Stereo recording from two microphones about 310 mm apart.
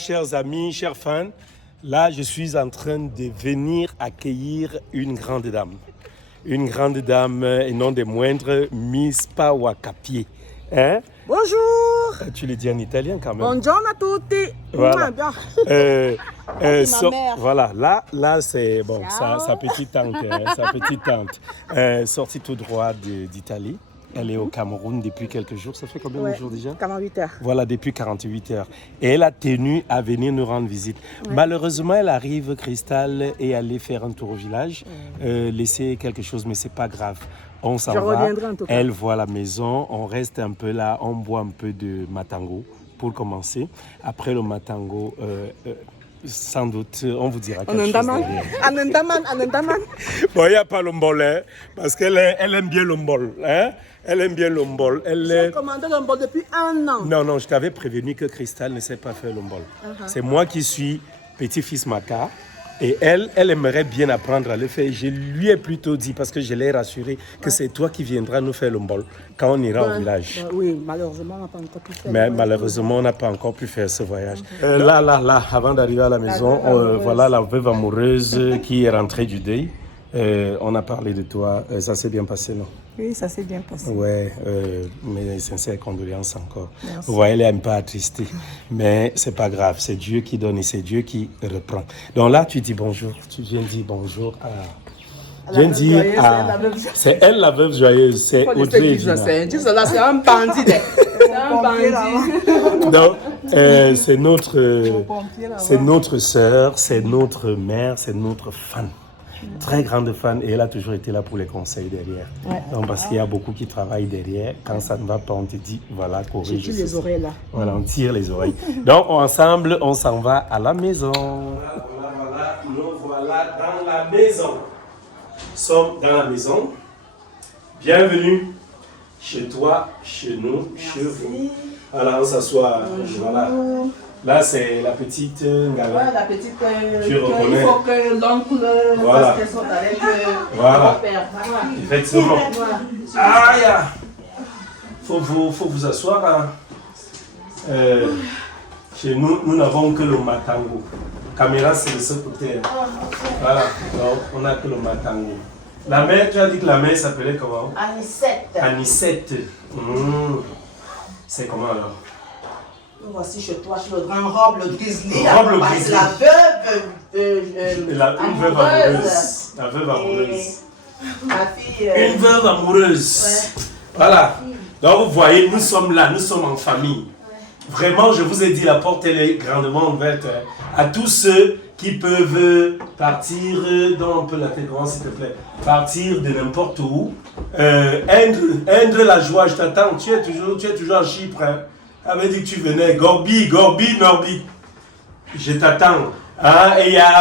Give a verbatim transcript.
Chers amis, chers fans, là je suis en train de venir accueillir une grande dame. Une grande dame et non des moindres, Miss Pawakapié. Hein? Bonjour! Tu le dis en italien quand même. Buongiorno a tutti! Voilà. euh, euh, so, voilà, là, là c'est bon, sa, sa petite tante, hein, sa petite tante, euh, sortie tout droit d'Italie. Elle est au Cameroun depuis quelques jours. Ça fait combien ouais, de jours déjà? quarante-huit heures. Voilà, depuis quarante-huit heures. Et elle a tenu à venir nous rendre visite. Ouais. Malheureusement, elle arrive, Cristal, et aller faire un tour au village, ouais. euh, laisser quelque chose, mais c'est pas grave. On s'en va. Reviendrai en tout cas. Elle voit la maison. On reste un peu là. On boit un peu de matango pour commencer. Après le matango, euh, euh, sans doute, on vous dira quelque chose. Anandaman, anandaman. Bon, il n'y a pas l'ombol, parce qu'elle elle aime bien l'ombol. Hein? Elle aime bien l'ombol. J'ai commandé l'ombol depuis un an. Non, non, je t'avais prévenu que Cristal ne sait pas faire l'ombol. Uh-huh. C'est moi qui suis petit-fils Maka. Et elle, elle aimerait bien apprendre à le faire. Je lui ai plutôt dit, parce que je l'ai rassuré, que ouais. c'est toi qui viendras nous faire l'ombol quand on ira ouais. au village. Ouais, oui, malheureusement, on n'a pas encore pu faire. Mais malheureusement, on n'a pas encore pu faire ce voyage. Okay. Euh, là, là, là, avant d'arriver à la maison, la euh, voilà la veuve amoureuse qui est rentrée du deuil. Euh, on a parlé de toi. Euh, ça s'est bien passé, non? Oui, ça s'est bien passé. Ouais, euh, mes sincères condoléances encore. Merci. Vous voyez, elle est un peu attristée. Mais c'est pas grave, c'est Dieu qui donne et c'est Dieu qui reprend. Donc là, tu dis bonjour. Tu viens dire bonjour à... Je viens dire à... C'est elle la veuve joyeuse. C'est Audrey. C'est un bandit. C'est un bandit. Donc, euh, c'est notre, euh, c'est notre sœur, c'est notre mère, c'est notre fan. Très grande fan et elle a toujours été là pour les conseils derrière. Ouais. Donc parce qu'il y a beaucoup qui travaillent derrière. Quand ça ne va pas, on te dit voilà, corrige. Je tire les oreilles là. Voilà, on tire les oreilles. Donc ensemble, on s'en va à la maison. Voilà, voilà, voilà. Nous voilà dans la maison. Nous sommes dans la maison. Bienvenue chez toi, chez nous, merci. Chez vous. Voilà, on s'assoit. Voilà. Là, c'est la petite Ngala. Ouais, la petite. Euh, tu reconnais. Il faut que l'oncle voilà. fasse quelque chose avec euh, voilà. le père. Voilà. Effectivement. Voilà. Ah, ya. Faut vous, faut vous asseoir. Hein. Euh, chez nous, nous n'avons que le matango. La caméra, c'est de ce côté. Hein. Voilà. Donc, on n'a que le matango. La mère, tu as dit que la mère s'appelait comment? Anicette. Anicette. Mmh. C'est comment alors? Nous voici chez toi, chez le grand robe, le grizzly, la, robe, le grizzly. la veuve euh, euh, la, une veuve amoureuse. La veuve amoureuse. Ma fille. Euh, une veuve amoureuse. Ouais. Voilà. Donc vous voyez, nous sommes là, nous sommes en famille. Ouais. Vraiment, je vous ai dit, la porte elle est grandement ouverte hein, à tous ceux qui peuvent partir, dans un peu la tête grande s'il te plaît, partir de n'importe où. Euh, Indre la joie, je t'attends, tu es toujours, tu es toujours à Chypre. Hein. avait dit que tu venais. Gorbi, Gorbi, Norbi. Je t'attends. Hein? Et il y a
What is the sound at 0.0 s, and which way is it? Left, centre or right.
Speech, centre.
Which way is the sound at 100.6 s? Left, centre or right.
Centre.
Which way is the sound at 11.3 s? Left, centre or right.
Centre.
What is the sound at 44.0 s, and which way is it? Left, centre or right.
A man's voice, centre.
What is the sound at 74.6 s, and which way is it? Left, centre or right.
A man's voice, centre.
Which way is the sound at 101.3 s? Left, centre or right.
Centre.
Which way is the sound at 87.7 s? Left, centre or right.
Centre.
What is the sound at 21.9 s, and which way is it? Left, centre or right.
Speech, centre.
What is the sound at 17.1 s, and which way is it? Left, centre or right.
Speech, centre.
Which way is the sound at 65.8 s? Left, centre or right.
Centre.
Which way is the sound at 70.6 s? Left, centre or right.
Centre.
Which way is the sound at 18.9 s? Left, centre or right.
Centre.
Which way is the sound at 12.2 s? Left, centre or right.
Centre.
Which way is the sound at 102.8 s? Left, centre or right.
Centre.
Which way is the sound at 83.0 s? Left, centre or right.
Centre.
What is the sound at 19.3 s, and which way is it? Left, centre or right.
Speech, centre.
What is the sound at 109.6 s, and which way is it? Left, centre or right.
Speech, centre.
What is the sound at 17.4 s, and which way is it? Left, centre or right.
Speech, centre.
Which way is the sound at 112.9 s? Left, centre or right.
Centre.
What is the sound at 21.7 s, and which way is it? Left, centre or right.
Speech, centre.